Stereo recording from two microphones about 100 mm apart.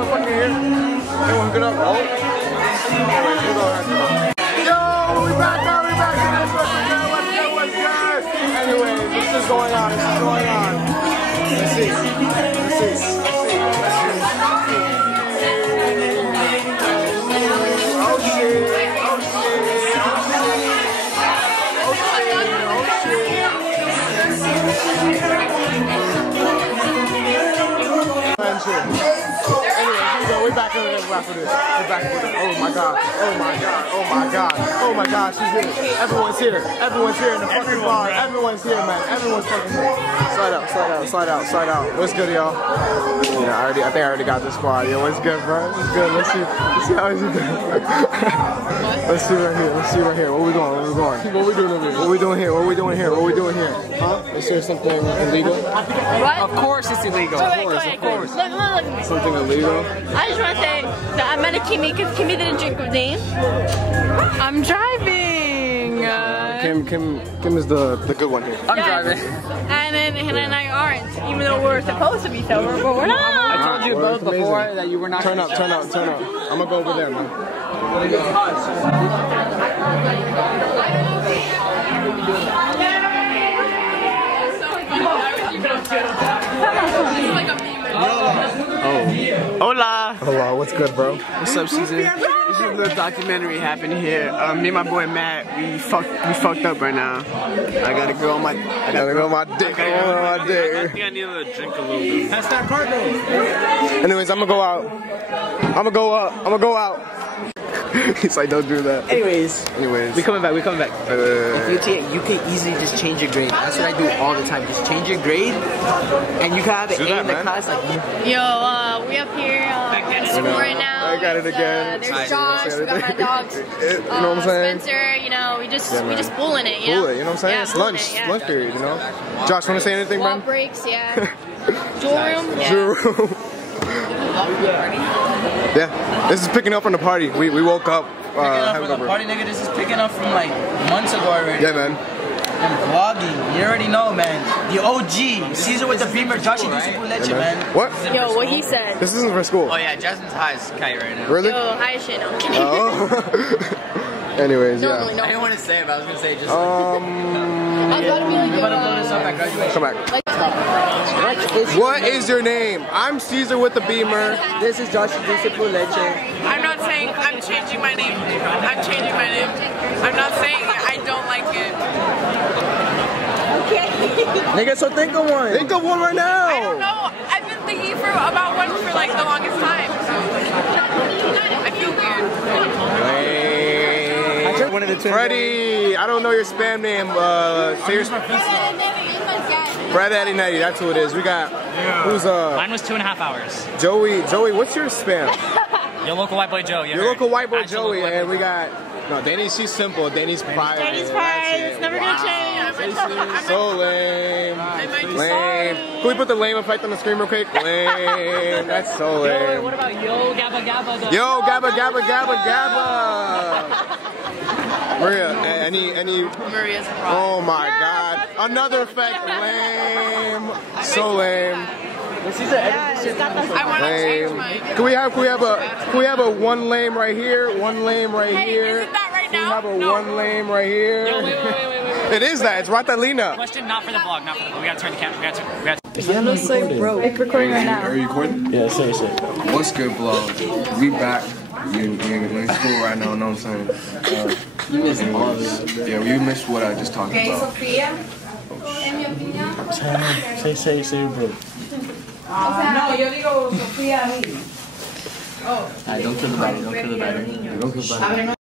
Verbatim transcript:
Everyone good up? No? Yo, we back up, we back up. What's good, what's good, what's good? Anyway, this is going on, this is going on. Let's see, let's see, let's see, let's see. Oh shit, oh shit, oh shit. Oh shit, oh shit. Anyway, we're back in the after this. We're back with it. Oh my god. Oh my god. Oh my god. Oh my god. She's here. Everyone's here. Everyone's here in the fucking Everyone, bar. Man. Everyone's here, man. Everyone's fucking here. Slide out. Slide out. Slide out. Slide out. What's good, y'all? Yeah, I already. I think I already got the squad. Yo, what's good, bro? What's good? Let's see. Let's see how is it doing. Let's see right here. Let's see right here. Where we going? Where we going? What we doing over here? What we doing here? What we doing here? What we doing here? Huh? Is there something illegal? What? Of course it's illegal. Of course. Of course. Look, look, look. Something illegal. I just want to say that I'm at a Kimmy because Kimmy didn't drink with me. I'm driving. Uh, Kim, Kim, Kim is the the good one here. I'm yes. driving. And then Hannah and I aren't, even though we're supposed to be sober, but we're not. I told you both before that you were not. Turn up, turn up, turn up. I'm gonna go over there, man. Oh. Hola. Hola, what's good, bro? What's up, Caesar? This is a little documentary happening here. Um, me and my boy Matt, we fucked, we fucked up right now. I gotta go on my, I gotta go on my dick. I, go on my dick. I think I need to drink a little bit. That's that cargo. Anyways, I'm gonna go out. I'm gonna go up. I'm gonna go out. He's like, don't do that. Anyways, anyways, we coming back. We coming back. Uh, if you, you can easily just change your grade. That's what I do all the time. Just change your grade, and you can have an A in the class like me. Yo, uh, we up here uh, at school right now. I got it again. Uh, there's Josh. We got my dogs. It, you know uh, what I'm saying? Spencer. You know, we just yeah, we just bulling it. You know, Bull it, you know what I'm saying? Yeah, it's lunch, it, yeah. lunch period. You know. Josh, want to say anything, man? Wall breaks, yeah. Jewel room. Yeah. Jewel room. Yeah, this is picking up from the party. We we woke up. Uh, picking up from the party, nigga. This is picking up from like months ago already. Yeah, man. And vlogging, you already know, man. The O G, Caesar with the Beamer, Josh and Super Leche, yeah, man. man. What? Yo, what he said. This isn't for school. Oh yeah, Jasmine's high as kite right now. Really? Yo, high as shit. No, I'm kidding. Oh. Anyways, yeah. No, no. I didn't want to say it, but I was gonna say it just. Um. I was about to be like, yo, uh, come back. Like, what is your name? I'm Caesar with the Beamer. This is Josh Super Leche. I'm not saying I'm changing my name. I'm changing my name. I'm not saying I don't like it. Okay. Nigga, so think of one. Think of one right now. I don't know. I've been thinking for about one for like the longest time. I feel weird. Wait. One of the two. Freddy. I don't know your spam name. Uh, say your Brad Addy ninety, that's who it is. We got, yeah. who's uh... Mine was two and a half hours. Joey, Joey, what's your spam? Your local white boy Joe. You your heard. local white boy Actual Joey, and we got, no, Danny's, she's simple. Danny's pride. Danny's pride, it's never wow. gonna change. So lame. Lame. Can we put the lame effect on the screen real quick? Lame. That's so lame. Yo, what about Yo Gabba Gabba? Yo Gabba Gabba Gabba Gabba. Maria, any, any... Maria's a problem. Oh my god. Another effect. Lame. So lame. This is yeah, lame. Can we have, can we have a, can we have a one lame right here, one lame right hey, here? Isn't that right now? Can we have a no. one lame right here? Yo, wait, wait, wait, wait, wait. It is that. It's Ratalina. Question not for the vlog, not for the vlog. We gotta turn the camera. We gotta turn. We gotta It looks like bro. It's recording right now. Are you recording? Yeah, seriously. What's good, vlog? We back. You, you're in school right now, know what I'm saying? Uh, you missed all of this. Yeah, you missed what I just talked okay, about. Sophia. Oh, say, say, say, bro. Uh, no, yo digo Sofía. Oh. Right, don't kill the battery, don't kill the battery. Don't kill the battery.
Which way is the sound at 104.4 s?
20° left (ahead or behind).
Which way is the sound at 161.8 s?
Centre (ahead or behind).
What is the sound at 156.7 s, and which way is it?
Speech, 20° left (ahead or behind).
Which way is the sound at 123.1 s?
15° left (ahead or behind).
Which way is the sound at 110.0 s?
20° left (ahead or behind).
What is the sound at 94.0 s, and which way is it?
Speech, 5° left (ahead or behind).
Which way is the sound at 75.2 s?
75° left (ahead or behind).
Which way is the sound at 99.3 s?
35° left (ahead or behind).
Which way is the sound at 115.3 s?
5° left (ahead or behind).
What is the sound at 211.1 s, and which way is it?
Speech, 5° right (ahead or behind).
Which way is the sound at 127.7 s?
30° left (ahead or behind).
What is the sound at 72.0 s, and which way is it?
Speech, 20° left (ahead or behind).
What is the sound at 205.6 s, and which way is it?
Speech, centre (ahead or behind).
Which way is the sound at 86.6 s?
10° left (ahead or behind).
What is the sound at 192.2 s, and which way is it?
Speech, 15° right (ahead or behind).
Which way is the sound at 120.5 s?
5° right (ahead or behind).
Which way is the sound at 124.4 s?
30° left (ahead or behind).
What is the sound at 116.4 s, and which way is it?
Speech, 20° left (ahead or behind).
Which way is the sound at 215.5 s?
45° left (ahead or behind).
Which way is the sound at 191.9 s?
10° left (ahead or behind).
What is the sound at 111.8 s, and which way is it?
Speech, 15° left (ahead or behind).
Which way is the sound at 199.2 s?
50° left (ahead or behind).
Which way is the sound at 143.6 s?
Centre (ahead or behind).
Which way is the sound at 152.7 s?
30° left (ahead or behind).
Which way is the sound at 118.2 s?
Centre (ahead or behind).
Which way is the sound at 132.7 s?
25° left (ahead or behind).